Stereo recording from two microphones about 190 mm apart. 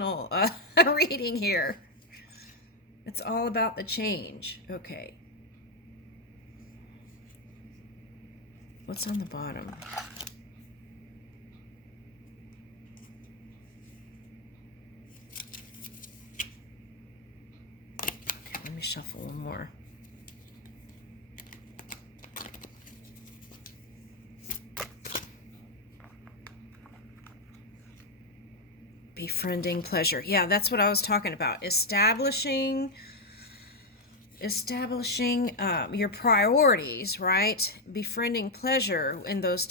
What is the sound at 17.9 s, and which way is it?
Camera, 45° left (ahead or behind).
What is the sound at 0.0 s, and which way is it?
A woman's voice, 55° left (ahead or behind).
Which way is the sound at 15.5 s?
45° left (ahead or behind).